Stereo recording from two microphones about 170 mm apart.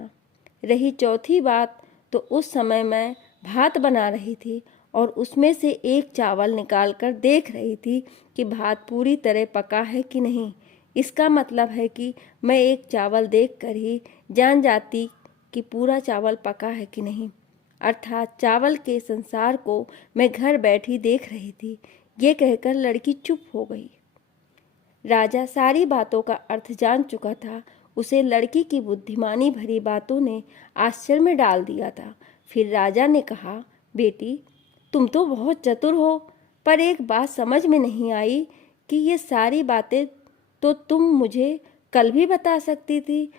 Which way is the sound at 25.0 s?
45° left (ahead or behind).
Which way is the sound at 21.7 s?
50° left (ahead or behind).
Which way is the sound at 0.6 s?
45° left (ahead or behind).